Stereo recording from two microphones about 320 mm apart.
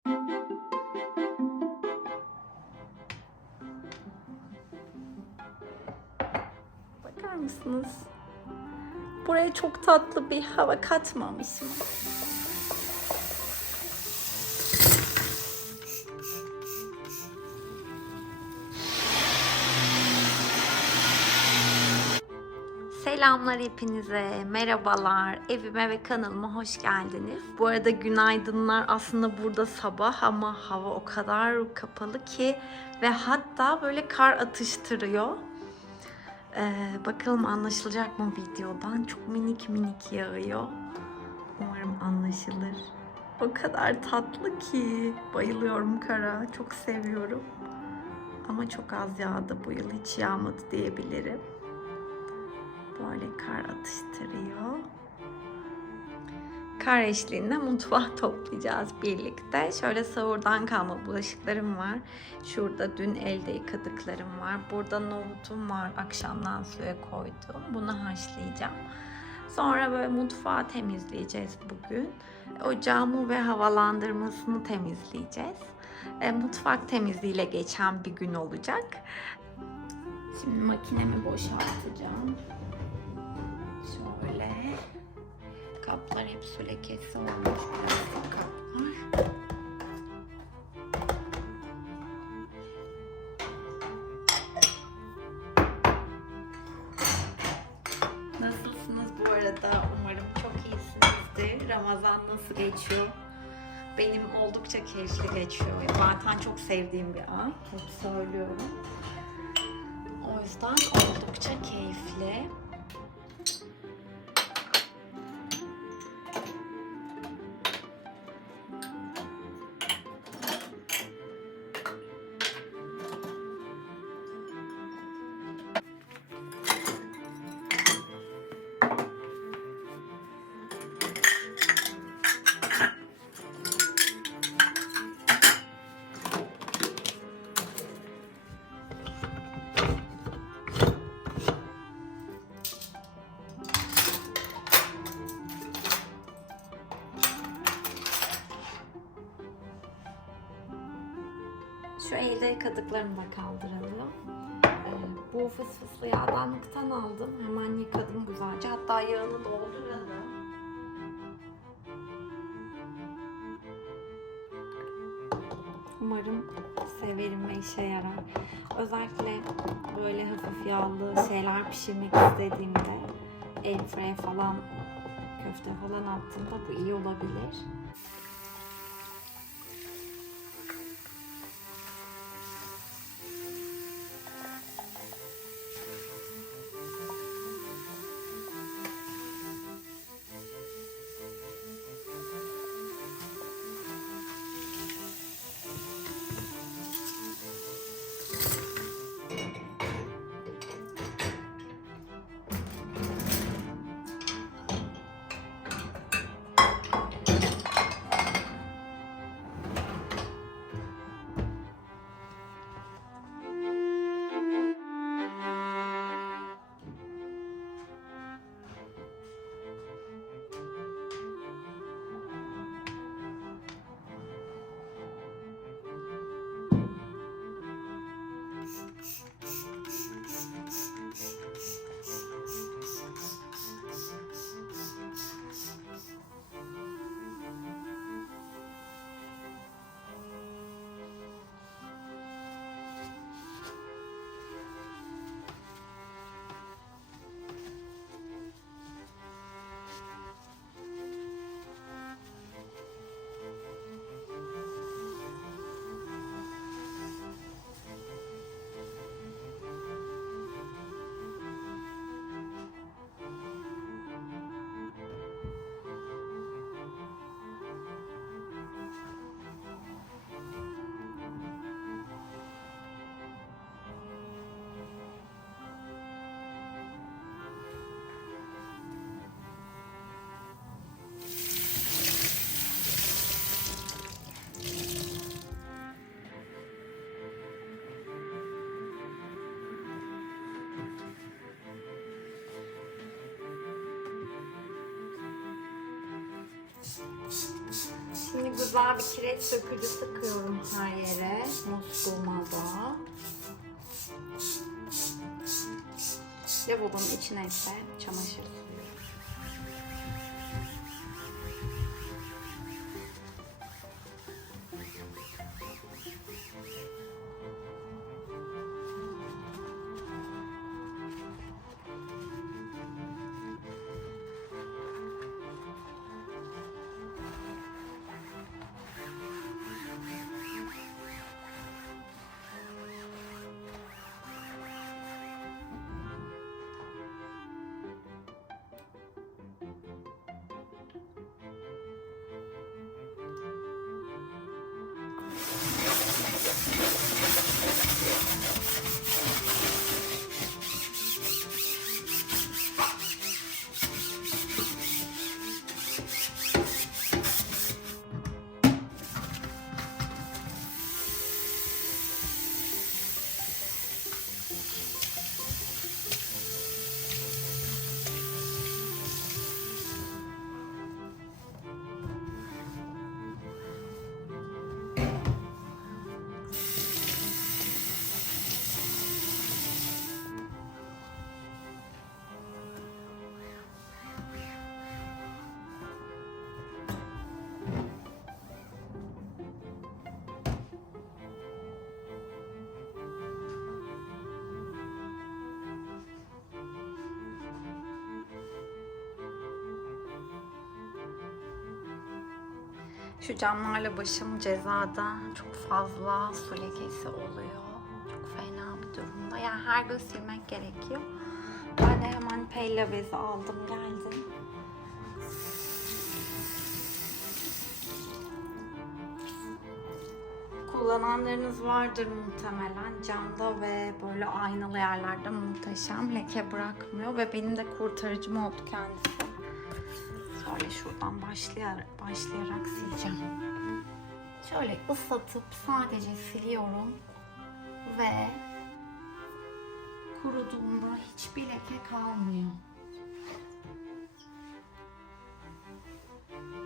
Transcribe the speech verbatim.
Bakar mısınız? Buraya çok tatlı bir hava katmamış mı? Selamlar hepinize, merhabalar, evime ve kanalıma hoş geldiniz. Bu arada günaydınlar, aslında burada sabah ama hava o kadar kapalı ki ve hatta böyle kar atıştırıyor. Ee, bakalım anlaşılacak mı videodan? Çok minik minik yağıyor. Umarım anlaşılır. O kadar tatlı ki. Bayılıyorum kara, çok seviyorum. Ama çok az yağdı bu yıl, hiç yağmadı diyebilirim. Böyle kar atıştırıyor. Kar eşliğinde mutfağı toplayacağız birlikte. Şöyle sahurdan kalma bulaşıklarım var. Şurada dün elde yıkadıklarım var. Burada nohutum var. Akşamdan suya koydum. Bunu haşlayacağım. Sonra böyle mutfağı temizleyeceğiz bugün. Ocağımı ve havalandırmasını temizleyeceğiz. E, mutfak temizliğiyle geçen bir gün olacak. Şimdi makinemi boşaltacağım. Şöyle. Kaplar hep su lekesi olmuş. Biraz kaplar. Nasılsınız bu arada? Umarım çok iyisinizdir. Ramazan nasıl geçiyor? Benim oldukça keyifli geçiyor. Zaten çok sevdiğim bir an. Hep söylüyorum. O yüzden oldukça keyifli. Şu elde yıkadıklarımı da kaldıralım. Ee, bu fısfıslı yağdanlıktan aldım. Hemen yıkadım güzelce. Hatta yağını dolduralım. Umarım severim ve işe yarar. Özellikle böyle hafif yağlı şeyler pişirmek istediğimde airfryer falan, köfte falan attığımda bu iyi olabilir. Şimdi güzel bir kireç sökücü sıkıyorum her yere, musluğuma. Lavabonun içine ise çamaşır suyu. Şu camlarla başım cezada, çok fazla su lekesi oluyor. Çok fena bir durumda. Yani her gün silmek gerekiyor. Ben de hemen Pella bezi aldım geldim. Kullananlarınız vardır muhtemelen. Camda ve böyle aynalı yerlerde muhteşem, leke bırakmıyor ve benim de kurtarıcım oldu kendisi. Şöyle şuradan başlayarak, başlayarak sileceğim. Şöyle ıslatıp sadece siliyorum ve kuruduğunda hiçbir leke kalmıyor.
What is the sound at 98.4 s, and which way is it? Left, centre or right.
Music, right.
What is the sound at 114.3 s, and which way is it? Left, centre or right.
Music, centre.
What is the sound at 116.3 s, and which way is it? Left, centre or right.
Music, centre.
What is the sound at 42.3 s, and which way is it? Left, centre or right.
A woman's voice, centre.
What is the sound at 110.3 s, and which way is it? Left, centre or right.
Music, right.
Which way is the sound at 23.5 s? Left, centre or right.
Centre.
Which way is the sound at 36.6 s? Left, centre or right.
Centre.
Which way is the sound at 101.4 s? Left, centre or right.
Right.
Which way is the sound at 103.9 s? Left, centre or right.
Right.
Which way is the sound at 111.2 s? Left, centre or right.
Right.